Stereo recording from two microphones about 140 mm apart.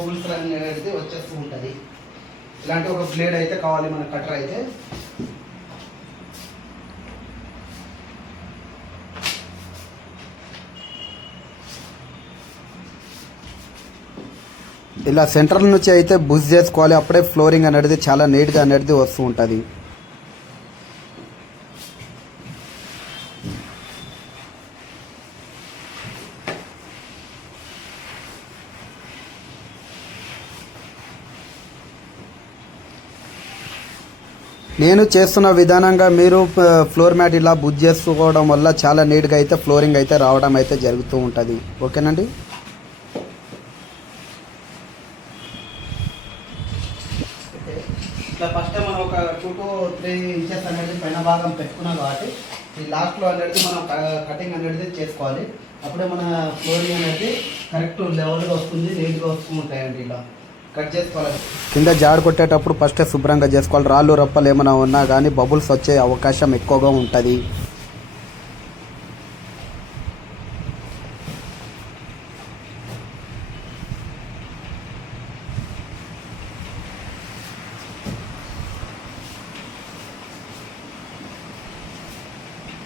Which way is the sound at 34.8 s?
25° left (ahead or behind).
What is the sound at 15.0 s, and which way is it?
Speech, 30° left (ahead or behind).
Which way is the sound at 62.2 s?
20° left (ahead or behind).